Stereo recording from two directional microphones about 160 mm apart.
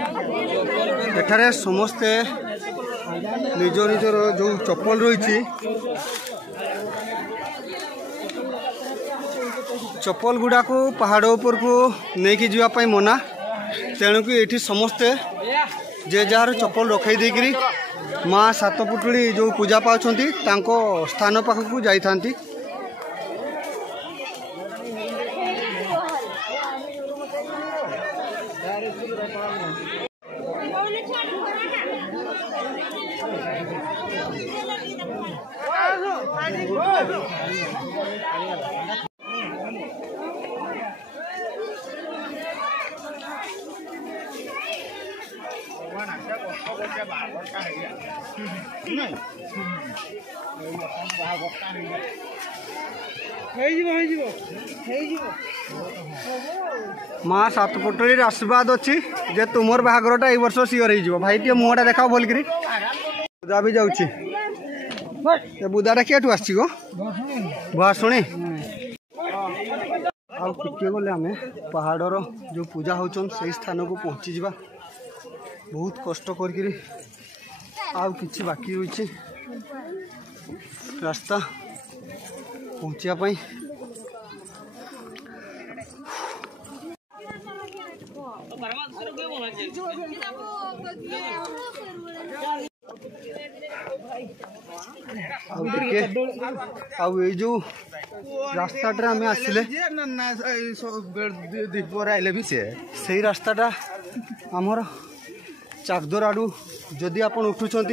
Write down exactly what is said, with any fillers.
एठारे समस्ते निज निजर जो चप्पल रही चप्पल गुड़ा को पहाड़ उपर को लेकिन जावाई मना तेणुक ये समस्ते जे जार चप्पल रखई देकरी माँ सातपुटुली जो पूजा पाँच स्थान पाखक जाती माँ सातपुटुली आशीर्वाद अच्छी जे तुमर बाहागरटा ए वर्ष सियर हो भाई टे मुहटा देखा बोल करी बुदा भी जाऊँगी बुदाटा किए आस गो भुआशुणी आगे गले आम पहाड़र जो पूजा होचन से स्थान को पहुँची जा बहुत कष्ट कर कि बाकी होची रास्ता पहुँचापी जो रास्ताटा आम आसिले आइले भी से रास्ताटा आमर चाकदर आड़ू जदि आप उठुंट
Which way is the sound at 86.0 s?
5° right (ahead or behind).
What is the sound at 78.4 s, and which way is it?
Speech, 10° left (ahead or behind).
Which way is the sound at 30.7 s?
65° right (ahead or behind).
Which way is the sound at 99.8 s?
40° right (ahead or behind).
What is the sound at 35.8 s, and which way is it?
Chatter, centre (ahead or behind).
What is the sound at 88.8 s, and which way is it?
Speech, 50° right (ahead or behind).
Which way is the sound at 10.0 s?
Centre (ahead or behind).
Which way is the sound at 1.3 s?
5° left (ahead or behind).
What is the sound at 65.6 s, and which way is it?
Speech, 5° left (ahead or behind).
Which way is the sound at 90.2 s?
25° right (ahead or behind).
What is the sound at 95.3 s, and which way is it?
Speech, 5° right (ahead or behind).